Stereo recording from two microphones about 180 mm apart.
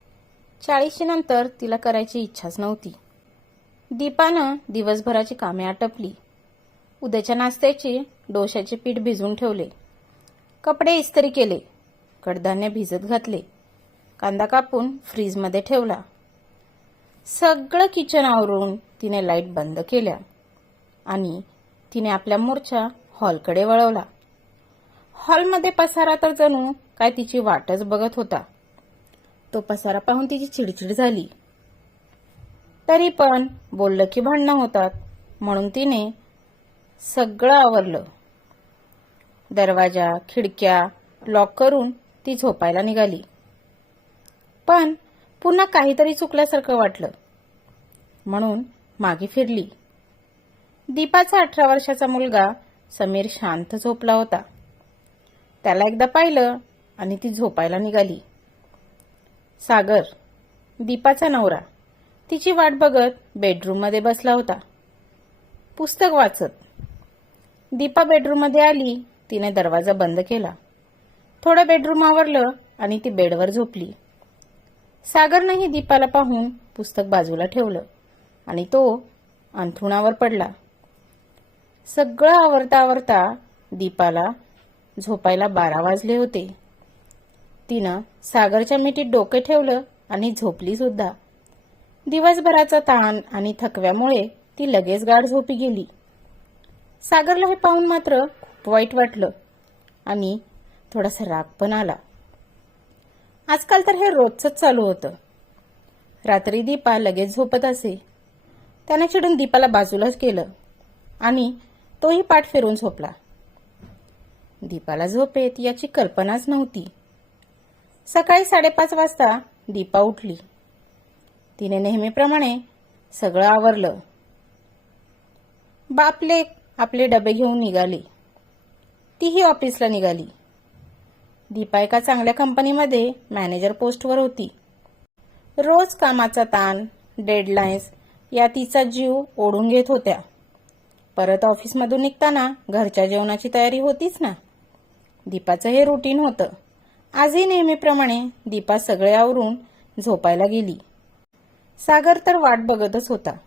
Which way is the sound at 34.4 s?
25° right (ahead or behind).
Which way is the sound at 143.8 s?
35° right (ahead or behind).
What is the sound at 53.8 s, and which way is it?
Speech, 25° right (ahead or behind).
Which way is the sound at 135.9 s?
20° right (ahead or behind).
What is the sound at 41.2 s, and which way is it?
A woman's voice, 10° right (ahead or behind).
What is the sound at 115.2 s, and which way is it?
A woman's voice, 30° right (ahead or behind).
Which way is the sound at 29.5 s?
15° right (ahead or behind).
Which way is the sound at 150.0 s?
30° right (ahead or behind).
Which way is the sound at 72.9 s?
25° right (ahead or behind).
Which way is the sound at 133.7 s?
35° right (ahead or behind).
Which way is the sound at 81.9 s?
25° right (ahead or behind).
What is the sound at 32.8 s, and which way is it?
A woman's voice, 25° right (ahead or behind).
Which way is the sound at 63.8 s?
25° right (ahead or behind).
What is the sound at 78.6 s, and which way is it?
A woman's voice, 30° right (ahead or behind).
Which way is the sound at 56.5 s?
10° right (ahead or behind).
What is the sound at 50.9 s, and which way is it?
Speech, 25° right (ahead or behind).